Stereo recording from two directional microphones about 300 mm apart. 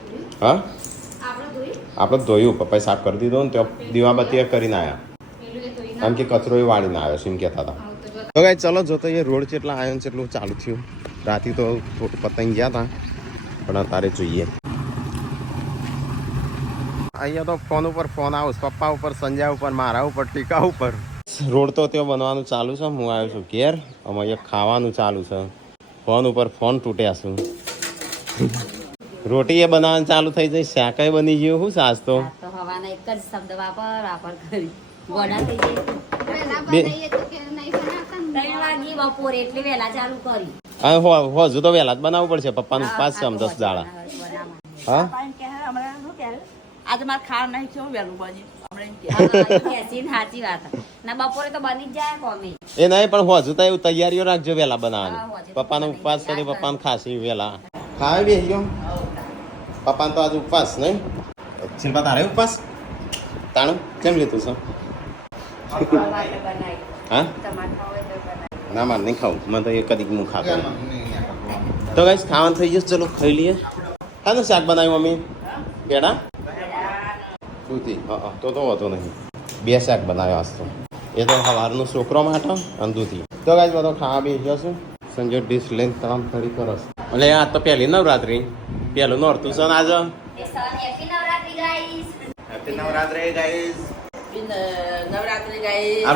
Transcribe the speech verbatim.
હા આપણે ધોયું પપ્પાએ સાફ કરી દીધો ને તો દીવાબત્તી કરીને આવ્યા આમ કે કચરો એ વાળીને આવ્યો છે એમ કહેતા હતા. તો ગાઈ ચલો જોતો એ રોડ જેટલા આવ્યો ને એટલું ચાલુ થયું. રાતે તો થોડું પતંગ ગયા હતા પણ અત્યારે જોઈએ. અહીંયા તો ફોન ઉપર ફોન આવું પપ્પા ઉપર, સંજય ઉપર, મારા ઉપર, ટીકા ઉપર. રોડ તો ત્યાં બનવાનું ચાલુ છે. હું આવ્યો છું ઘેર. અમે અહીંયા ખાવાનું ચાલુ છે. ફોન ઉપર ફોન તૂટ્યા છું. રોટી એ બનાવવાનું ચાલુ થઈ જાય. શાકાય બની ગયું. શું સાસ તો હવાના એક જ શબ્દ વાપર વાપર કરી ગોડા થઈ જાય. હજુ તો વહેલા જ બનાવવું પડશે. પપ્પાનું પાસ છે આમ દસ દાડા. હા આજે મારે ખાવા નહીં છે વહેલું બની સાચી વાત ના બપોરે તો બની જ જાય કોમી એ નહીં પણ હજુ તો એવું તૈયારીઓ રાખજો વહેલા બનાવવાની. પપ્પાનો ઉપવાસ કરી પપ્પાને ખાસી વહેલા ખાવા બેસી ગયો. પપ્પાને તો આજે ઉપવાસ નહીં. શિલ્પા તારે ઉપવાસ તાણું કેમ લીધું છે? હા ના મારે નહીં ખાવું. મને તો એ કદીક હું ખાતો. તો ગાઈસ ખાવાનું થઈ જશે. ચલો ખાઈ લઈએ. હા શાક બનાવ્યું મમ્મી? પેડા હા તો તો વાંધો નહીં. બે શાક બનાવ્યા આજ તો. એ તો સવારનું છોકરો માટે અને દૂધી. તો ગાઈસ બધો ખાવા બી જશું. સંજય ડીશ લઈને તમામ ખરી કરસ. એટલે આ તો પહેલી નવરાત્રી પહેલું નોરતું છે ને આજે. Happy Navratri guys. Happy Navratri guys. Navratri guys.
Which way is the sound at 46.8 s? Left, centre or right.
Centre.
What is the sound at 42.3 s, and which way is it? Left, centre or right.
A man's voice, centre.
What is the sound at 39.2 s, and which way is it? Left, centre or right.
A man's voice, centre.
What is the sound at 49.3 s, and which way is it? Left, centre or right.
A man's voice, centre.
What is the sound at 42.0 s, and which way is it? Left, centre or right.
A man's voice, centre.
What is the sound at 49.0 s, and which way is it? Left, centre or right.
A man's voice, right.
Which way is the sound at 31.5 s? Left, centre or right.
Centre.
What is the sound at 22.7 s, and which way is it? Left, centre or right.
Speech, centre.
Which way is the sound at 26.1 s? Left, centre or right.
Centre.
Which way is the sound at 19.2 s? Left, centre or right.
Centre.